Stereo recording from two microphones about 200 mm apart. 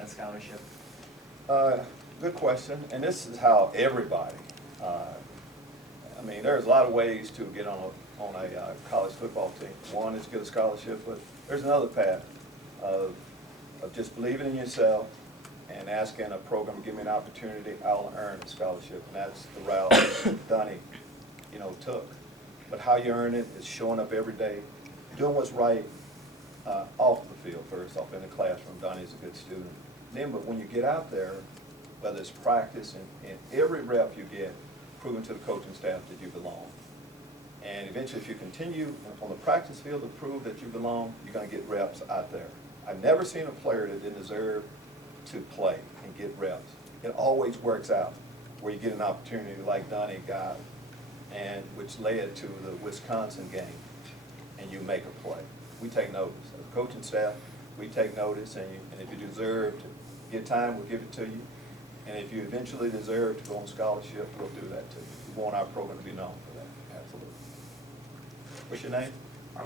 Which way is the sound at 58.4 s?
Centre (ahead or behind).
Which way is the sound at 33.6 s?
10° right (ahead or behind).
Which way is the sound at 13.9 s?
Centre (ahead or behind).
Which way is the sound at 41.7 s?
Centre (ahead or behind).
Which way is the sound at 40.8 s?
35° right (ahead or behind).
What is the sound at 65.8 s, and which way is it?
Speech, 20° right (ahead or behind).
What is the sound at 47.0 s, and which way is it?
A man's voice, centre (ahead or behind).